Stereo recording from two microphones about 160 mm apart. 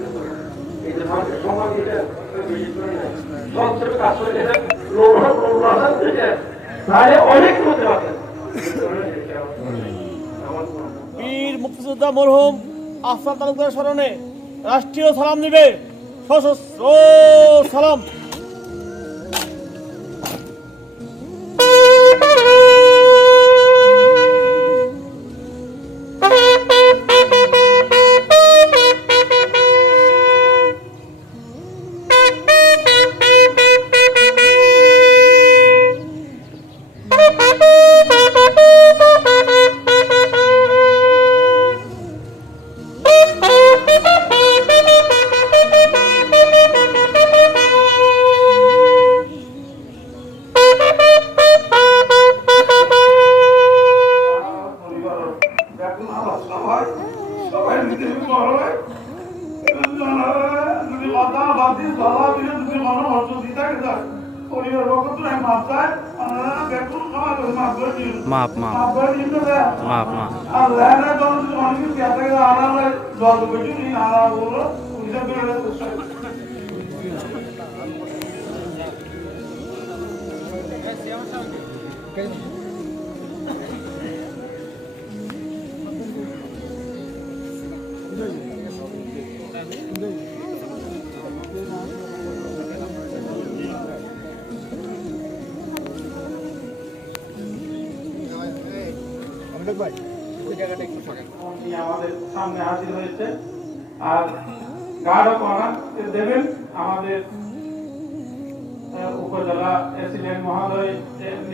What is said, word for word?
এই যে মানুষের সমাজ এটা সবচেয়ে কাজ করে এটা লোভ প্রলোভন থেকে তাহলে অনেক হতে পারে বীর মুক্তিযোদ্ধা মরহুম আফসার তালুকদার স্মরণে রাষ্ট্রীয় সালাম দিবে সশস্ত্র সালাম। মাপ মাপ মাপ মাপ আল্লাহ না তো অনেক কি আছে আল্লাহ জল বেজু নি আল্লাহ বলো উজা করে আমাদের সামনে হাজির হয়েছে আর গাঢ় প্রণাম দেবেন আমাদের উপজেলা প্রেসিডেন্ট মহোদয়।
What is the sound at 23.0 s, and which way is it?
Wind instrument, 10° left (ahead or behind).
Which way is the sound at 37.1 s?
20° right (ahead or behind).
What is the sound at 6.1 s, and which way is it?
A man's voice, 10° left (ahead or behind).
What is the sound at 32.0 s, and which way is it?
Music, 90° right.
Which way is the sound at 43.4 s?
40° left (ahead or behind).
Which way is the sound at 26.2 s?
10° left (ahead or behind).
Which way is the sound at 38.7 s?
10° left (ahead or behind).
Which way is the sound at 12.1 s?
25° right (ahead or behind).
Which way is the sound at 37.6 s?
5° right (ahead or behind).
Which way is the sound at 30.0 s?
90° right.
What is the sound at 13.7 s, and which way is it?
A man's voice, centre (ahead or behind).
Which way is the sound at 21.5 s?
15° left (ahead or behind).